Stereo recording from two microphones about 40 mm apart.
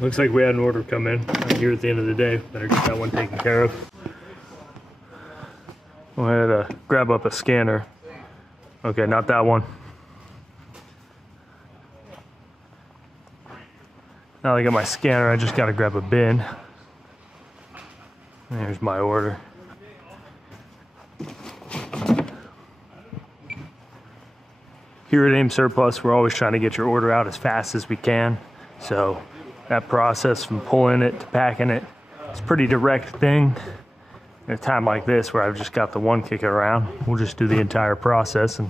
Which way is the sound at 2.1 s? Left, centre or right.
Left.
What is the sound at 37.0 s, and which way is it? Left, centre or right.
Speech, centre.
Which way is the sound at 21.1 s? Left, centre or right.
Centre.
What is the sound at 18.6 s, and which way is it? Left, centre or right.
Speech, centre.